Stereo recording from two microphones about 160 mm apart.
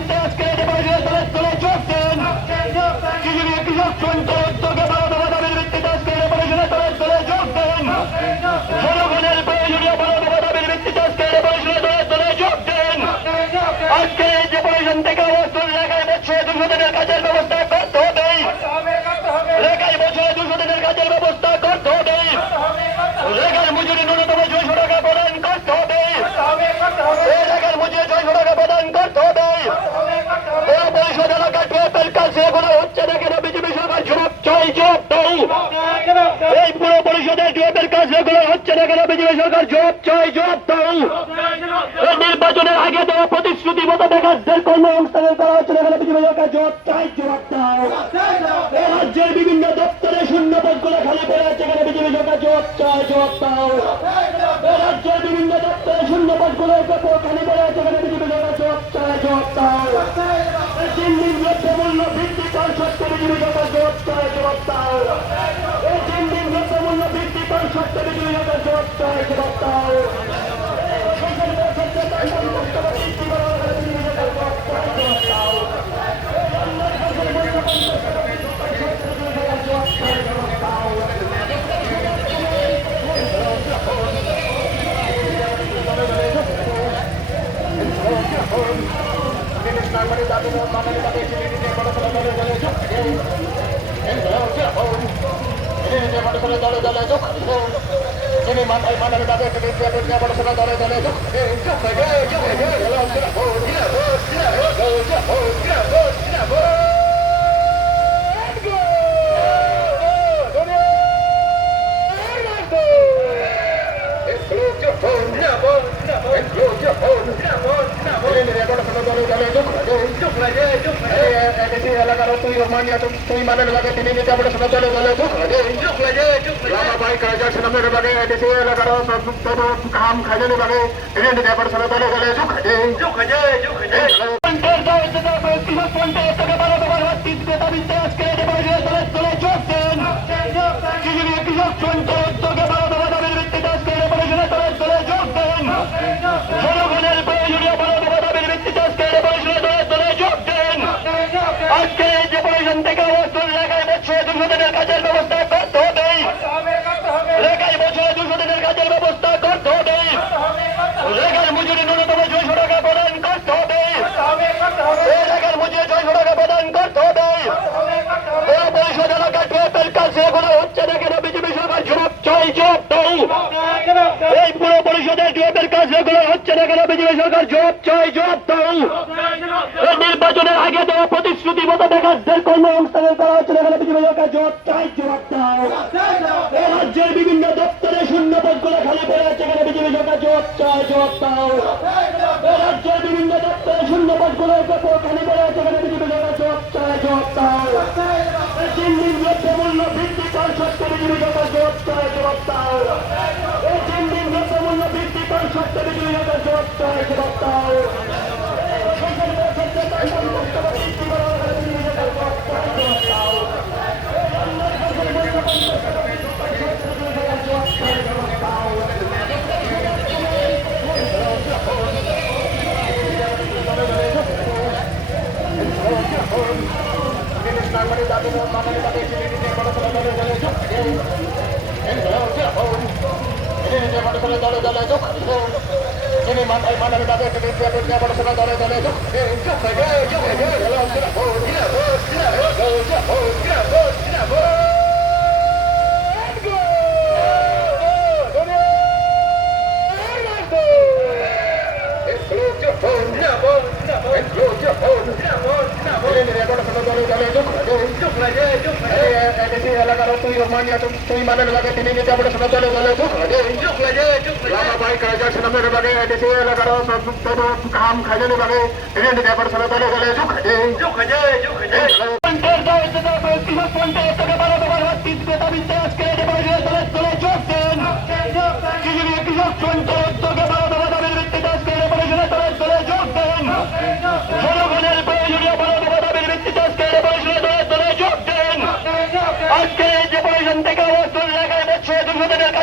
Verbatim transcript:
জনগণের প্রয়োজনীয় বরাদ্দের ভিত্তিতে আজকে পরিষদের দলে দলে যোগ দেন। আজকে যে পরিষদ থেকে অবস্থান রেখায় বছরে দুশো দিনের কাজের ব্যবস্থা করতে হবে, রেখায় বছরে দুশো দিনের কাজের ব্যবস্থা করতে হবে, রেখার মজুরি ন্যূনতম ছয়শো টাকা প্রদান করতে হবে, এই রেখার মজুরি ছয়শো টাকা প্রদান করতে হবে। এই পরিষদ এলাকার ট্রাইবেল কাছে এগুলো হচ্ছে না কেন? বিজেপি সরকার জবাব চাই, জবাব দাও। এই পুরো পরিষদের ট্রাইবেল কাছে এগুলো হচ্ছে না কেন? বিজেপি সরকার জবাব চাই, জবাব দাও। এই নির্বাচনের আগে দেওয়া প্রতিশ্রুতি মতো বেকারদের কর্মসংস্থান করা হচ্ছে না কেন? বিজেপি সরকার জবাব চাই, জবাব দাও। এই রাজ্যের বিভিন্ন দপ্তরে শূন্য পদগুলো খালি পড়ে আছে কেন? বিজেপি সরকার জবাব চাই, জবাব দাও। এই রাজ্যের বিভিন্ন দপ্তরে শূন্য পদগুলো খালি পড়ে আছে কেন? বিজেপি সরকার জবাব চাই, জবাব দাও। তিন দিন দ্রব্যমূল্য বৃদ্ধি কর সত্ত্বে বিজেপি সরকার জবাব চাই, জবাব দাও। এই তিন দিন দ্রব্যমূল্য বৃদ্ধি কর সত্ত্বে বিজেপি সরকার জবাব চাই, জবাব দাও। দলে দলে যোগ তিনি মানবে তাদের দলে দলে যোগ এলাকার তুই রহমানিয়া তুই মানের লাগে তিনি নিতে আমরা শোনা দলে দলে বাইক রাজা সুনামের বাগে এডিসি এলাকার কাম খাইলেন বাগে তিনি নিতে আমরা শোনা দলে দলে জনগণের প্রয়োজনীয় বরাদ্দের ভিত্তিতে আজকে পরিষদের দলে দলে যোগ দেন। আজকে যে পরিষদ থেকে অবস্থান রেখায় বছরে দুশো দিনের কাজের ব্যবস্থা করতে হবে, রেখায় বছরে দুশো দিনের কাজের ব্যবস্থা করতে হবে, রেখার মজুরি ন্যূনতম ছয়শো টাকা প্রদান করতে হবে, এই রেখার মজুরি ছয়শো টাকা প্রদান করতে হবে। এই পরিষদ এলাকার ট্রাইবেল কাছে এগুলো হচ্ছে না কেন? বিজেপি সরকার জবাব চাই, জবাব দাও। এই পুরো পরিষদের ট্রাইবেল কাছে এগুলো হচ্ছে না কেন? বিজেপি সরকার জবাব চাই, জবাব দাও। এই নির্বাচনের আগে দেওয়া প্রতিশ্রুতি মতো বেকারদের কর্মসংস্থান করা হচ্ছে না কেন? বিজেপি সরকার জবাব চাই, জবাব দাও। এই রাজ্যের বিভিন্ন দপ্তরে শূন্য পদগুলো খালি পড়ে আছে কেন? বিজেপি সরকার জবাব চাই, জবাব দাও। এই রাজ্যের বিভিন্ন দপ্তরে শূন্য পদগুলো খালি পড়ে আছে কেন? বিজেপি সরকার জবাব চাই, জবাব দাও। তিন দিন দ্রব্যমূল্য বৃদ্ধি কর সত্ত্বে বিজেপি সরকার জবাব চাই, জবাব দাও। এই তিন দিন দ্রব্যমূল্য বৃদ্ধি কর সত্ত্বে বিজেপি সরকার জবাব চাই, জবাব দাও। দলে দলে যোগ তিনি মানবে তাদের দলে দলে যোগ এলাকার তুই রহমানিয়া তুই মানের লাগে তিনি নিতে আমরা শোনা দলে দলে বাইক রাজা সুনামের বাগে এডিসি এলাকার কাম খাইলেন বাগে তিনি নিতে আমরা শোনা দলে দলে জনগণের প্রয়োজনীয় বরাদ্দের ভিত্তিতে আজকে পরিষদের দলে দলে যোগ দেন। আজকে যে পরিষদ থেকে অবস্থান রেখায় বছরে দুশো দিনের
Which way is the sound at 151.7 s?
10° left (ahead or behind).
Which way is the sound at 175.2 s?
15° left (ahead or behind).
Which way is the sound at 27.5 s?
25° left (ahead or behind).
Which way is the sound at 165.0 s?
25° left (ahead or behind).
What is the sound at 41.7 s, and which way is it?
Speech, 5° left (ahead or behind).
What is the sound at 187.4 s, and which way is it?
Music, 50° right (ahead or behind).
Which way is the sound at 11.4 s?
10° left (ahead or behind).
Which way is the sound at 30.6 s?
15° left (ahead or behind).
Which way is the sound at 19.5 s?
20° left (ahead or behind).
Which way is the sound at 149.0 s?
10° left (ahead or behind).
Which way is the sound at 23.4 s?
25° left (ahead or behind).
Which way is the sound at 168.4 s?
15° left (ahead or behind).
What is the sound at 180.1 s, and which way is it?
Speech, 5° left (ahead or behind).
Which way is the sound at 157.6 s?
20° left (ahead or behind).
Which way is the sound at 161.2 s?
25° left (ahead or behind).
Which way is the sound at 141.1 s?
25° left (ahead or behind).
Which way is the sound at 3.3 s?
25° left (ahead or behind).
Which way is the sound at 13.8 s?
10° left (ahead or behind).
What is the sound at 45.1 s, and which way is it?
Speech, 20° right (ahead or behind).